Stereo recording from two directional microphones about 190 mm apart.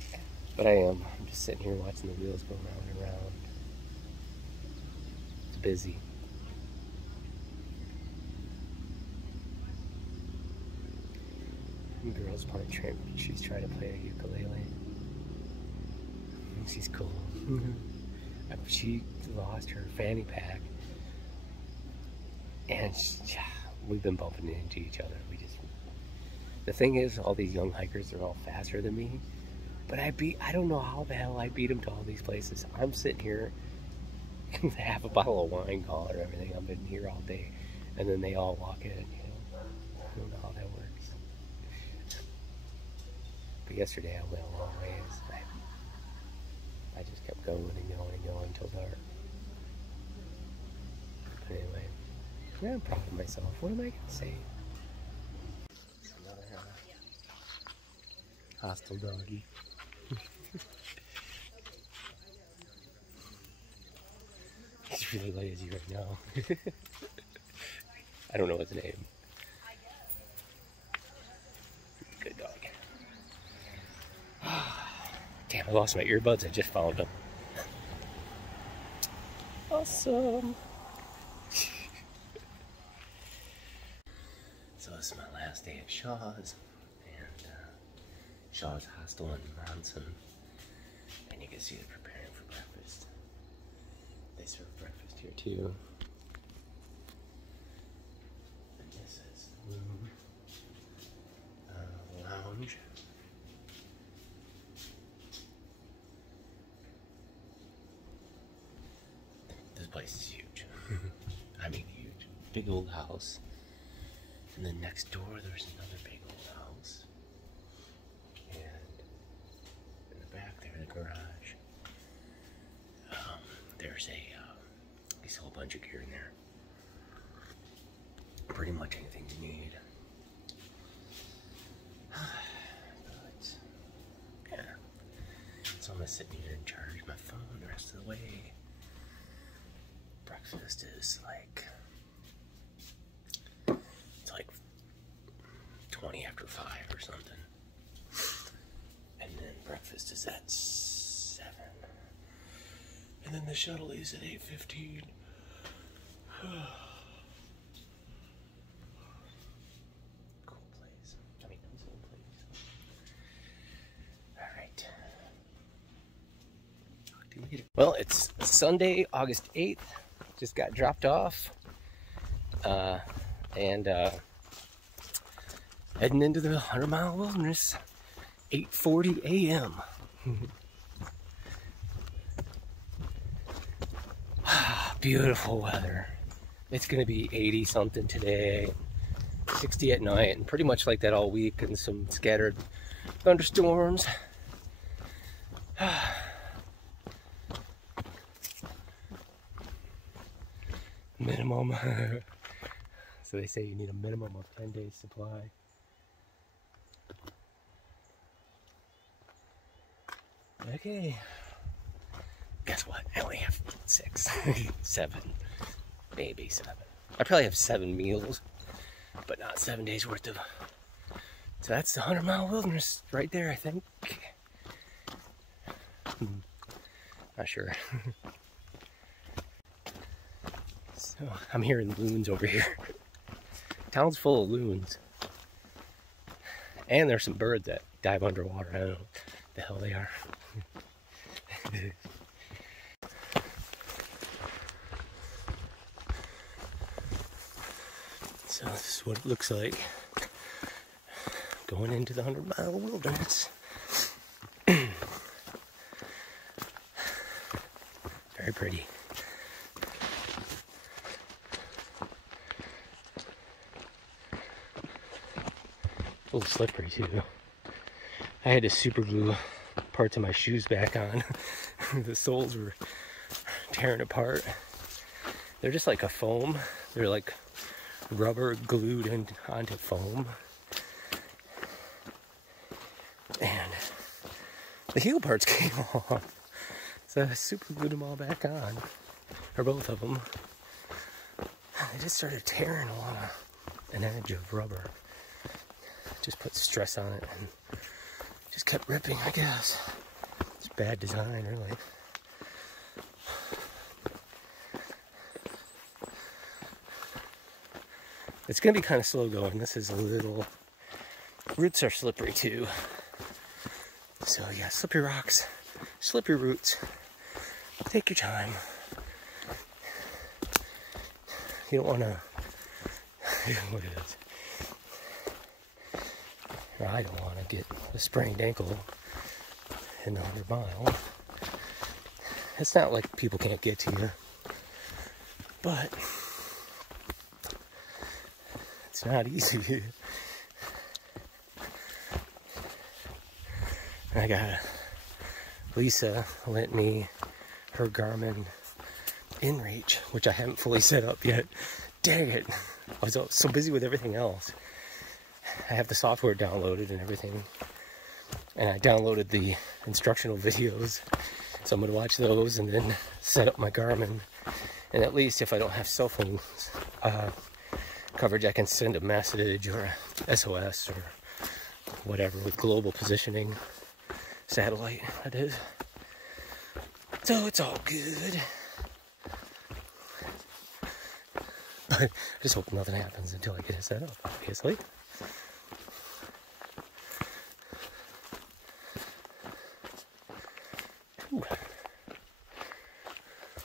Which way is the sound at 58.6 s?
20° left (ahead or behind).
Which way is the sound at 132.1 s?
15° right (ahead or behind).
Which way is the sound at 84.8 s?
Centre (ahead or behind).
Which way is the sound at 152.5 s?
5° right (ahead or behind).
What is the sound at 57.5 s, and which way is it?
Insect, 20° left (ahead or behind).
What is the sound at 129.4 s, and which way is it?
Speech, 15° right (ahead or behind).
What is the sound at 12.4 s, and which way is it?
Speech, 10° right (ahead or behind).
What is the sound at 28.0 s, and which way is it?
Speech, 20° right (ahead or behind).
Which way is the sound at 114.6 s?
15° right (ahead or behind).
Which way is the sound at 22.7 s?
10° right (ahead or behind).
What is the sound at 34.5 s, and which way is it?
Speech, 10° right (ahead or behind).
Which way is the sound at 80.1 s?
Centre (ahead or behind).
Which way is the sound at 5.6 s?
15° right (ahead or behind).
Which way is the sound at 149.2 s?
15° right (ahead or behind).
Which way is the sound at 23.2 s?
10° right (ahead or behind).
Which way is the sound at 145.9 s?
5° right (ahead or behind).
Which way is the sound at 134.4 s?
5° right (ahead or behind).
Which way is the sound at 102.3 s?
15° left (ahead or behind).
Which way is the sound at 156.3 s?
5° right (ahead or behind).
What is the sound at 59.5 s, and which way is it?
Cricket, centre (ahead or behind).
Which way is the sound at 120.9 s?
10° left (ahead or behind).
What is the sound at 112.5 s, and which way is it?
Speech, 30° right (ahead or behind).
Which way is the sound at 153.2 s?
5° right (ahead or behind).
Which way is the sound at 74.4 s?
5° right (ahead or behind).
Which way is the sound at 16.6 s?
10° right (ahead or behind).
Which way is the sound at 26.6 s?
10° right (ahead or behind).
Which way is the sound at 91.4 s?
5° right (ahead or behind).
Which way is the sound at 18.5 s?
10° right (ahead or behind).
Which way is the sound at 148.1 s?
15° right (ahead or behind).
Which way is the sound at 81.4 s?
5° right (ahead or behind).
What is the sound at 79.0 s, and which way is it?
Vehicle, 10° right (ahead or behind).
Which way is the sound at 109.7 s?
5° right (ahead or behind).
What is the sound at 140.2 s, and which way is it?
Speech, 20° right (ahead or behind).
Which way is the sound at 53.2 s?
15° right (ahead or behind).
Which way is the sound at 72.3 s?
5° right (ahead or behind).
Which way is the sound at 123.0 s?
Centre (ahead or behind).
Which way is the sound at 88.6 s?
10° right (ahead or behind).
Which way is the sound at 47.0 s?
20° right (ahead or behind).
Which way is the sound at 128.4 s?
15° right (ahead or behind).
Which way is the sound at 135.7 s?
Centre (ahead or behind).